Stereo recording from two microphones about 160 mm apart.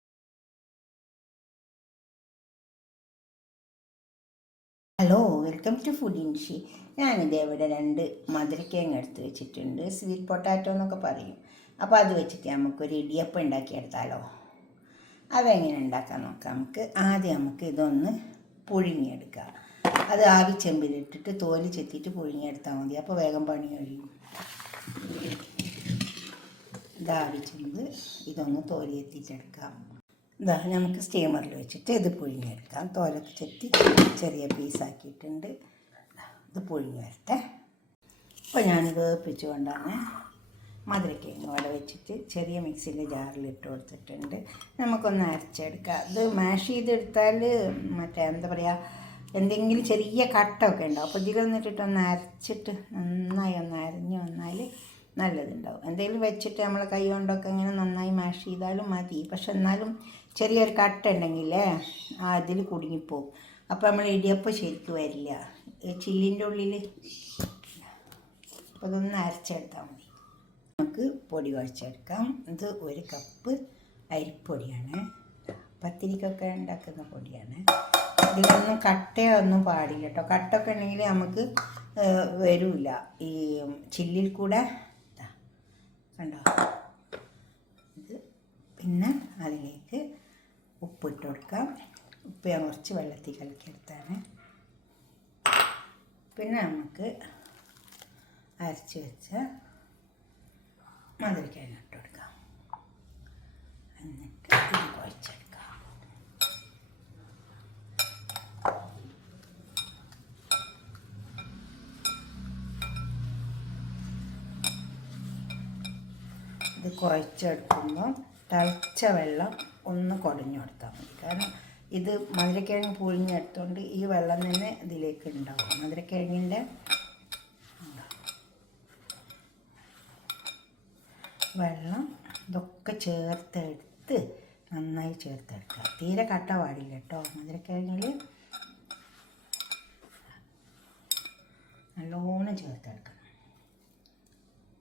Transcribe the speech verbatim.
Hello, welcome to food ഇൻഷി. ഞാനിത് ഇവിടെ രണ്ട് മധുരക്കിഴങ്ങ് എടുത്ത് വെച്ചിട്ടുണ്ട്. സ്വീറ്റ് പൊട്ടാറ്റോ എന്നൊക്കെ പറയും. അപ്പോൾ അത് വെച്ചിട്ട് നമുക്കൊരു ഇടിയപ്പം ഉണ്ടാക്കിയെടുത്താലോ. അതെങ്ങനെ ഉണ്ടാക്കാൻ നോക്കാം. നമുക്ക് ആദ്യം നമുക്ക് ഇതൊന്ന് പുഴുങ്ങിയെടുക്കാം. അത് ആവിച്ചെമ്പിലിട്ടിട്ട് തോല് ചെത്തിയിട്ട് പുഴുങ്ങിയെടുത്താൽ മതി. അപ്പോൾ വേഗം പണി കഴിയും. ഇത് ആവിച്ചെമ്പ് ഇതൊന്ന് തോല് ചെത്തിയിട്ടെടുക്കാം. ഇതാ നമുക്ക് സ്റ്റീമറിൽ വെച്ചിട്ട് ഇത് പുഴുങ്ങിയെടുക്കാം. തോലൊക്കെ ചെത്തി ചെറിയ പീസാക്കിയിട്ടുണ്ട്. ഇത് പുഴുങ്ങി വരട്ടെ. അപ്പോൾ ഞാനിത് വേപ്പിച്ചുകൊണ്ടാണ് മധുരക്കിഴങ്ങ് ഇവിടെ വെച്ചിട്ട് ചെറിയ മിക്സിൻ്റെ ജാറിൽ ഇട്ട് കൊടുത്തിട്ടുണ്ട്. നമുക്കൊന്ന് അരച്ചെടുക്കാം. ഇത് മാഷ് ചെയ്തെടുത്താൽ മറ്റേ എന്താ പറയുക, എന്തെങ്കിലും ചെറിയ കട്ടൊക്കെ ഉണ്ടാവും. അപ്പോൾ ഇതിലൊന്നിട്ടിട്ട് ഒന്ന് അരച്ചിട്ട് നന്നായി ഒന്ന് അരഞ്ഞ് വന്നാൽ നല്ലതുണ്ടാവും. എന്തെങ്കിലും വെച്ചിട്ട് നമ്മൾ കൈ കൊണ്ടൊക്കെ ഇങ്ങനെ നന്നായി മാഷ് ചെയ്താലും മതി. പക്ഷെ എന്നാലും ചെറിയൊരു കട്ട ഉണ്ടെങ്കിലേ അതിൽ കുടുങ്ങിപ്പോവും. അപ്പോൾ നമ്മൾ ഇടിയപ്പം ശരിക്കും വരില്ല ചില്ലിൻ്റെ ഉള്ളിൽ. അപ്പോൾ അതൊന്ന് അരച്ചെടുത്താൽ മതി. നമുക്ക് പൊടി കുഴച്ചെടുക്കാം. ഇത് ഒരു കപ്പ് അരിപ്പൊടിയാണ്. പത്തിരിക്കൊക്കെ ഉണ്ടാക്കുന്ന പൊടിയാണ്. ഇതിലൊന്നും കട്ടയോ ഒന്നും പാടില്ല കേട്ടോ. കട്ടൊക്കെ ഉണ്ടെങ്കിൽ നമുക്ക് വരില്ല ഈ ചില്ലിൽ കൂടെ. കണ്ടോ, ഇത് പിന്നെ അതിലേക്ക് ഉപ്പിട്ട് കൊടുക്കാം. ഉപ്പ് ഞാൻ കുറച്ച് വെള്ളത്തിൽ കലക്കിയെടുത്താണ്. പിന്നെ നമുക്ക് അരച്ച് വെച്ച മധുരക്കിഴങ്ങ് ഇട്ട് കൊടുക്കാം. എന്നിട്ട് ഇത് കുഴച്ചെടുക്കാം. ഇത് കുഴച്ചെടുക്കുമ്പോൾ തിളച്ച വെള്ളം ഒന്ന് കുടഞ്ഞു കൊടുത്താൽ മതി. കാരണം ഇത് മധുരക്കിഴങ്ങ് പുഴുങ്ങിയെടുത്തുകൊണ്ട് ഈ വെള്ളം തന്നെ ഇതിലേക്ക് ഉണ്ടാവും. മധുരക്കിഴങ്ങിൻ്റെ വെള്ളം ഇതൊക്കെ ചേർത്തെടുത്ത് നന്നായി ചേർത്തെടുക്കുക. തീരെ കട്ട പാടില്ല കേട്ടോ മധുരക്കിഴങ്ങിൽ. നല്ലോണം ചേർത്തെടുക്കണം.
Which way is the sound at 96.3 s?
70° left (ahead or behind).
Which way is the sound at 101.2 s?
75° left (ahead or behind).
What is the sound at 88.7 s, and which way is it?
A woman's voice, 50° left (ahead or behind).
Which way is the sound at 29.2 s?
50° left (ahead or behind).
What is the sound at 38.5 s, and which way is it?
Speech, 30° left (ahead or behind).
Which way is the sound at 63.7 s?
35° left (ahead or behind).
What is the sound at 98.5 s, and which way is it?
Speech, 60° left (ahead or behind).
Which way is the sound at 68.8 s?
30° left (ahead or behind).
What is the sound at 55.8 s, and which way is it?
A woman's voice, 35° left (ahead or behind).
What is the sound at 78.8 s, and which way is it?
A woman's voice, 40° left (ahead or behind).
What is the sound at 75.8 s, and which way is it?
A woman's voice, 40° left (ahead or behind).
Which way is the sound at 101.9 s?
60° left (ahead or behind).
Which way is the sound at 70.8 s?
45° left (ahead or behind).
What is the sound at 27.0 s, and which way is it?
Speech, 55° left (ahead or behind).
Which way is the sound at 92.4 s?
50° left (ahead or behind).